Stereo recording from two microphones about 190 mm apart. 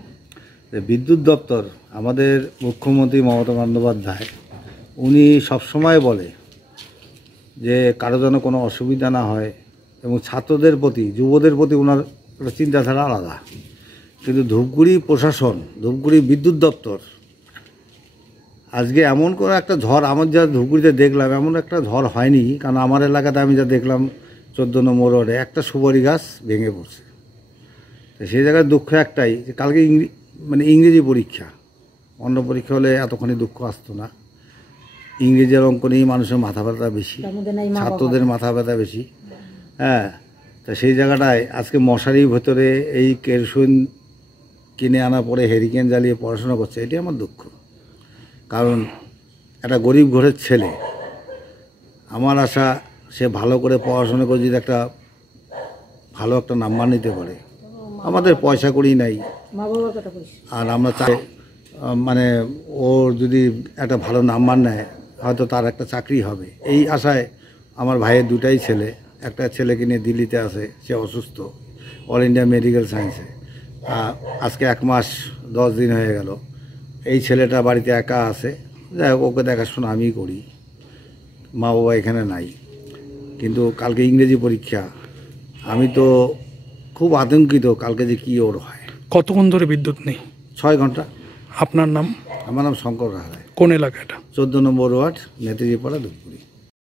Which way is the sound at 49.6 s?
15° left (ahead or behind).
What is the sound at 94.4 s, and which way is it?
Speech, 15° left (ahead or behind).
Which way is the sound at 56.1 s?
15° left (ahead or behind).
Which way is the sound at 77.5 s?
15° left (ahead or behind).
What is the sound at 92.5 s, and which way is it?
Speech, 15° left (ahead or behind).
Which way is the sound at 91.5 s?
Centre (ahead or behind).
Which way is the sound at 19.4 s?
15° left (ahead or behind).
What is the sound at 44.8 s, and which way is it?
Speech, 15° left (ahead or behind).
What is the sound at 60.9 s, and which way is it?
Speech, 5° right (ahead or behind).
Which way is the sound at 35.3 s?
15° left (ahead or behind).